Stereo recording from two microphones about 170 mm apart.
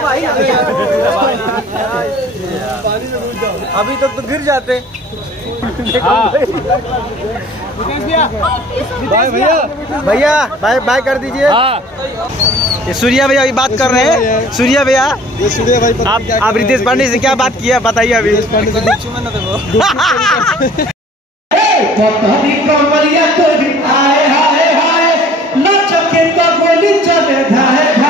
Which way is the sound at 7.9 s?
40° left (ahead or behind).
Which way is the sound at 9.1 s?
55° right (ahead or behind).